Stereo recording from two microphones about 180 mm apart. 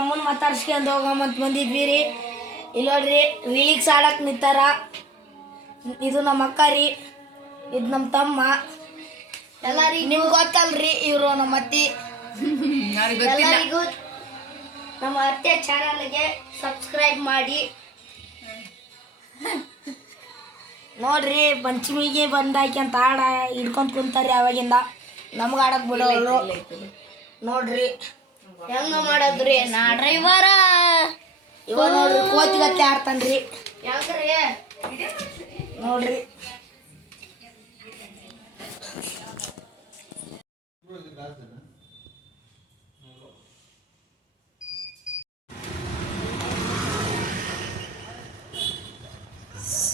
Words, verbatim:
ಅಮ್ಮನ ಮಾತಾಡ್ಸ್ಕೊಂಡು ಹೋಗಮ್ಮಂತ ಬಂದಿದ್ವಿ ರೀ. ಇಲ್ಲಿ ನೋಡ್ರಿ ರೀಲಿಕ್ಸ್ ಆಡಕ್ಕೆ ನಿಂತಾರ. ಇದು ನಮ್ಮ ಅಕ್ಕ ರೀ, ಇದು ನಮ್ಮ ತಮ್ಮ ಎಲ್ಲ ರೀ. ನಿಮ್ಗೆ ಗೊತ್ತಲ್ರಿ ಇವರು ನಮ್ಮ ಅತ್ತಿ. ಎಲ್ಲರಿಗೂ ನಮ್ಮ ಅತ್ತೆ ಚಾನಲ್ಗೆ ಸಬ್ಸ್ಕ್ರೈಬ್ ಮಾಡಿ. ನೋಡ್ರಿ ಪಂಚಮಿಗೆ ಬಂದಾಕಿ ಅಂತ ಆಡ ಹಿಡ್ಕೊಂಡ್ ಕುಂತಾರ್ರಿ. ಅವಾಗಿಂದ ನಮ್ಗೆ ಆಡಕ್ ಬಿಡೋರು. ನೋಡ್ರಿ ಹೆಂಗ ಮಾಡದ್ರಿ ನಾ ಡ್ರೈವರ. ಇವಾಗ ನೋಡ್ರಿ ಕೋತಿಗತ್ತೆ ಆಡ್ತಾನ್ರಿ. ನೋಡ್ರಿ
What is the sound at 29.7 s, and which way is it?
A child's voice, 25° left (ahead or behind).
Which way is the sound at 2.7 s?
15° right (ahead or behind).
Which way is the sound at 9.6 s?
25° right (ahead or behind).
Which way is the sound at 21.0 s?
10° right (ahead or behind).